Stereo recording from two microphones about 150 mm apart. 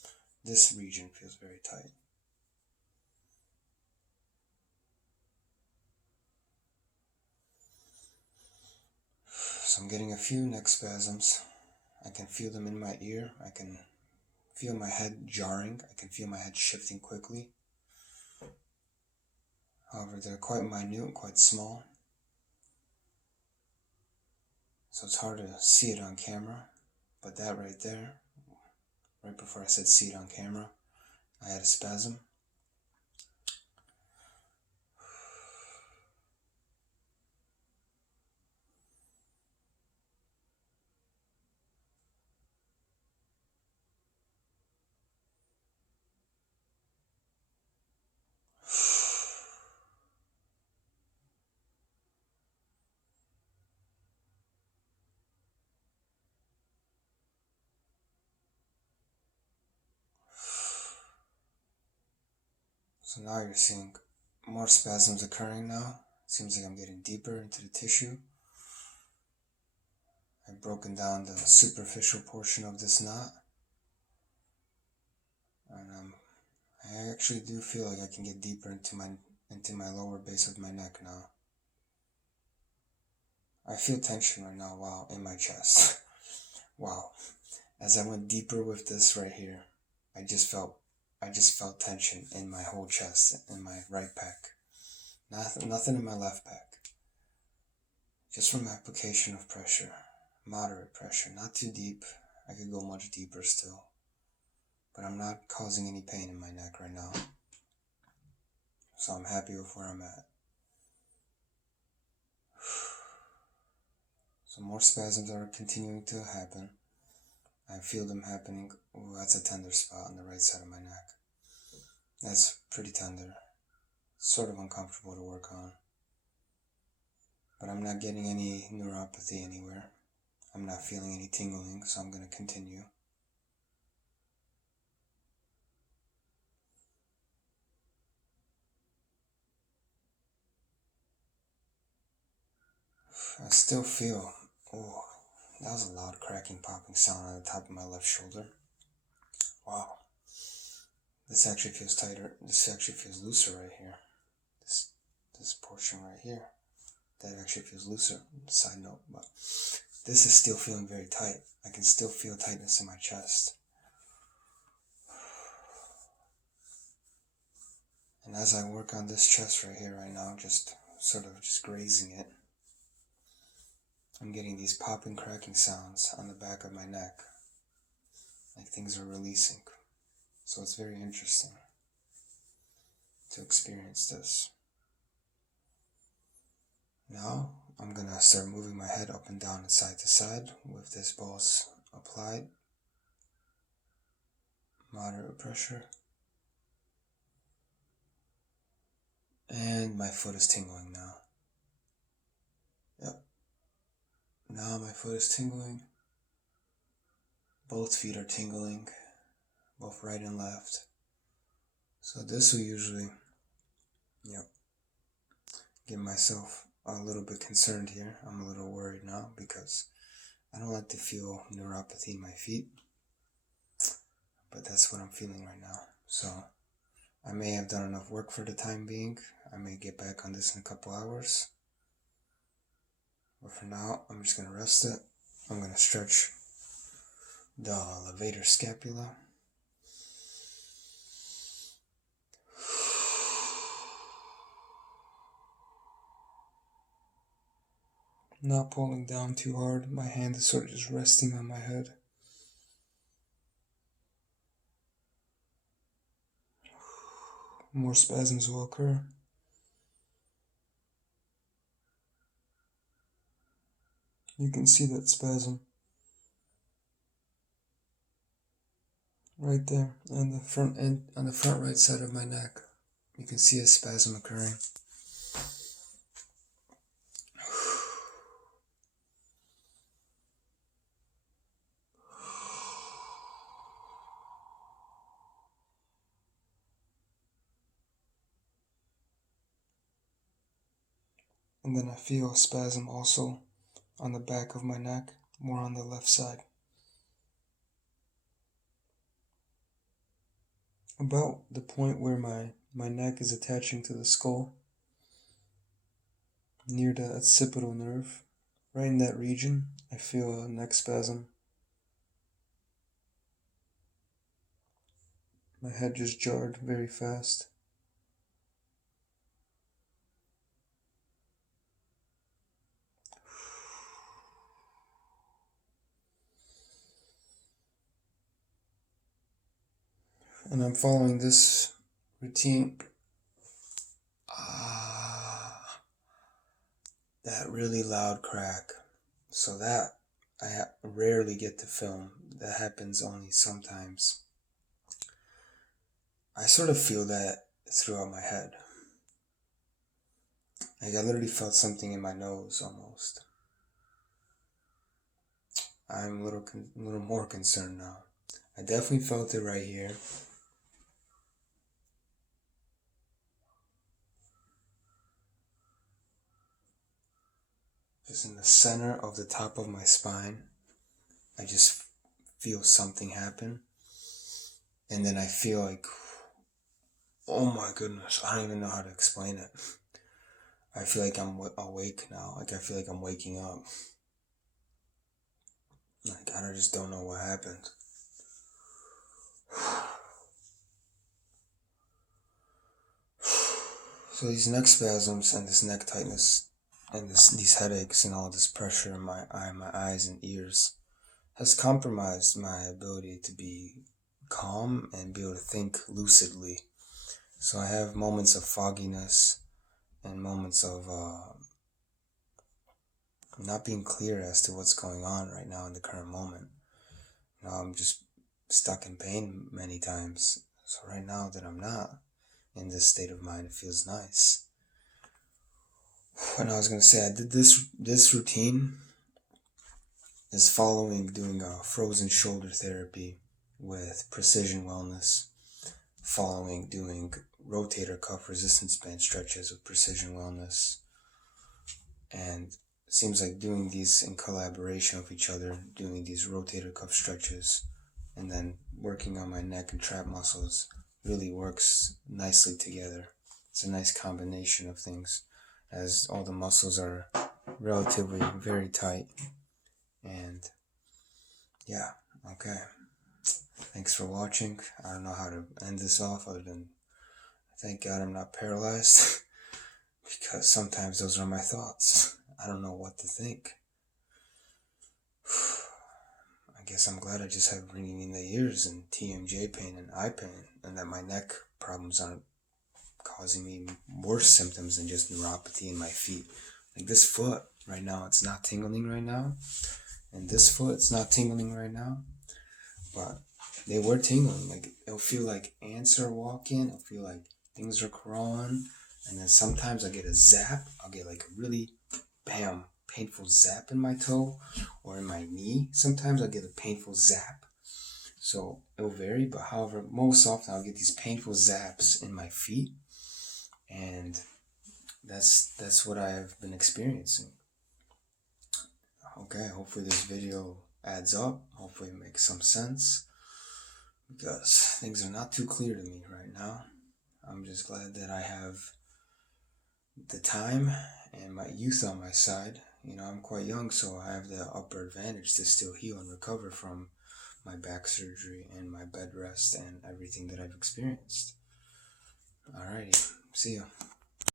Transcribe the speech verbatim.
This region feels very tight. So I'm getting a few neck spasms. I can feel them in my ear. I can feel my head jarring. I can feel my head shifting quickly. However, they're quite minute, quite small. So it's hard to see it on camera. But that right there, right before I said see it on camera, I had a spasm. So now you're seeing more spasms occurring now. Seems like I'm getting deeper into the tissue. I've broken down the superficial portion of this knot. And um, I actually do feel like I can get deeper into my, into my lower base of my neck now. I feel tension right now, wow, in my chest. Wow. As I went deeper with this right here, I just felt I just felt tension in my whole chest, in my right pec. Nothing, nothing in my left pec. Just from application of pressure, moderate pressure, not too deep. I could go much deeper still. But I'm not causing any pain in my neck right now. So I'm happy with where I'm at. So more spasms are continuing to happen. I feel them happening. Ooh, that's a tender spot on the right side of my neck. That's pretty tender. Sort of uncomfortable to work on. But I'm not getting any neuropathy anywhere. I'm not feeling any tingling, so I'm going to continue. I still feel... Oh. That was a loud cracking, popping sound on the top of my left shoulder. Wow. This actually feels tighter. This actually feels looser right here. This this portion right here. That actually feels looser. Side note. But this is still feeling very tight. I can still feel tightness in my chest. And as I work on this chest right here right now, just sort of just grazing it, I'm getting these popping, cracking sounds on the back of my neck, like things are releasing. So it's very interesting to experience this. Now I'm going to start moving my head up and down and side to side with this balls applied. Moderate pressure. And my foot is tingling now. Yep. Now my foot is tingling. Both feet are tingling, both right and left. So this will usually, yep, get myself a little bit concerned here. I'm a little worried now because I don't like to feel neuropathy in my feet. But that's what I'm feeling right now. So I may have done enough work for the time being. I may get back on this in a couple hours. But for now, I'm just going to rest it. I'm going to stretch the levator scapula. Not pulling down too hard. My hand is sort of just resting on my head. More spasms will occur. You can see that spasm right there on the front end, on the front right side of my neck. You can see a spasm occurring. And then I feel a spasm also on the back of my neck, more on the left side. About the point where my, my neck is attaching to the skull, near the occipital nerve, right in that region, I feel a neck spasm. My head just jarred very fast. And I'm following this routine. Ah, that really loud crack. So that I ha- rarely get to film. That happens only sometimes. I sort of feel that throughout my head. Like I literally felt something in my nose almost. I'm a little, con- a little more concerned now. I definitely felt it right here. Just in the center of the top of my spine, I just feel something happen. And then I feel like, oh my goodness, I don't even know how to explain it. I feel like I'm w- awake now. Like I feel like I'm waking up. Like I just don't know what happened. So these neck spasms and this neck tightness and this, these headaches and all this pressure in my eye, my eyes and ears has compromised my ability to be calm and be able to think lucidly. So I have moments of fogginess and moments of uh, not being clear as to what's going on right now in the current moment. You know, I'm just stuck in pain many times. So right now that I'm not in this state of mind, it feels nice. And I was going to say, I did this, this routine is following doing a frozen shoulder therapy with Precision Wellness, following doing rotator cuff resistance band stretches with Precision Wellness. And it seems like doing these in collaboration with each other, doing these rotator cuff stretches, and then working on my neck and trap muscles really works nicely together. It's a nice combination of things, as all the muscles are relatively very tight. And yeah, okay. Thanks for watching. I don't know how to end this off other than thank God I'm not paralyzed because sometimes those are my thoughts. I don't know what to think. I guess I'm glad I just have ringing in the ears and T M J pain and eye pain, and that my neck problems aren't causing me worse symptoms than just neuropathy in my feet. Like this foot right now, it's not tingling right now. And this foot, it's not tingling right now. But they were tingling. Like it'll feel like ants are walking. It'll feel like things are crawling. And then sometimes I get a zap. I'll get like a really bam, painful zap in my toe or in my knee. Sometimes I'll get a painful zap. So it'll vary, but however, most often I'll get these painful zaps in my feet. And that's that's what I've been experiencing. Okay, hopefully this video adds up. Hopefully it makes some sense, because things are not too clear to me right now. I'm just glad that I have the time and my youth on my side. You know, I'm quite young, so I have the upper advantage to still heal and recover from my back surgery and my bed rest and everything that I've experienced. Alrighty, see ya.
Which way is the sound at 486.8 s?
10° left (ahead or behind).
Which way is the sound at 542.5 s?
15° left (ahead or behind).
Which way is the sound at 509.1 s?
5° left (ahead or behind).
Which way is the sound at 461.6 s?
15° left (ahead or behind).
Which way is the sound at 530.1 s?
10° left (ahead or behind).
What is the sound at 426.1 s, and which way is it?
Speech, 10° left (ahead or behind).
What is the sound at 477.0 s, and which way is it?
Speech, 15° left (ahead or behind).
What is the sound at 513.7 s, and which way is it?
Speech, 10° left (ahead or behind).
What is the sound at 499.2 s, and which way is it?
Speech, 10° left (ahead or behind).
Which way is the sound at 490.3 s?
15° left (ahead or behind).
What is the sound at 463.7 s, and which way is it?
Speech, 15° left (ahead or behind).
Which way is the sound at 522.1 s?
10° left (ahead or behind).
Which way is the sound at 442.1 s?
15° left (ahead or behind).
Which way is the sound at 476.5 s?
15° left (ahead or behind).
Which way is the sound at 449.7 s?
15° left (ahead or behind).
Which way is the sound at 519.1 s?
10° left (ahead or behind).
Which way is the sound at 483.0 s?
15° left (ahead or behind).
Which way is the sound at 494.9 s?
10° left (ahead or behind).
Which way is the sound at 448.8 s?
15° left (ahead or behind).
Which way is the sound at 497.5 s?
5° left (ahead or behind).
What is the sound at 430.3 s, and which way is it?
Speech, 20° left (ahead or behind).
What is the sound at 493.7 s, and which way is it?
Speech, 15° left (ahead or behind).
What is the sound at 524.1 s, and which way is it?
Speech, 10° left (ahead or behind).